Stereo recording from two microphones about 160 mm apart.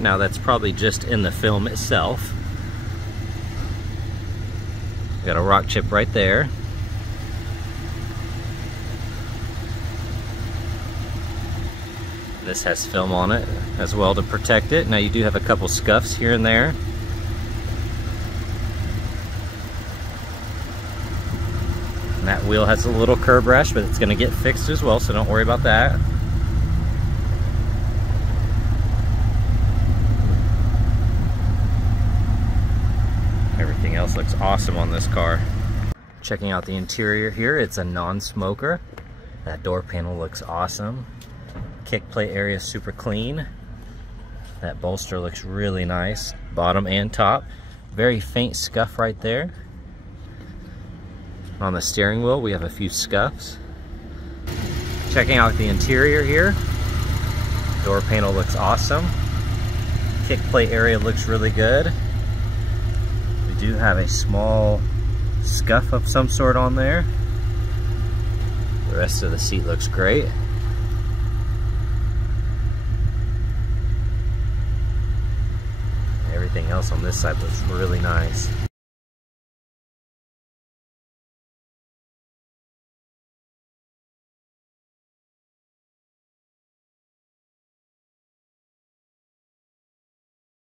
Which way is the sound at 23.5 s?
35° right (ahead or behind).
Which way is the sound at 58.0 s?
15° right (ahead or behind).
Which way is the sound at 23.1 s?
15° right (ahead or behind).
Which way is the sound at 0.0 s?
30° right (ahead or behind).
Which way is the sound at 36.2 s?
20° right (ahead or behind).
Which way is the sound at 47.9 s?
15° right (ahead or behind).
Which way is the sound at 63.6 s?
20° right (ahead or behind).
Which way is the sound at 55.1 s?
10° right (ahead or behind).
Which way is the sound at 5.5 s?
35° right (ahead or behind).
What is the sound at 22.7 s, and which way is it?
Speech, 30° right (ahead or behind).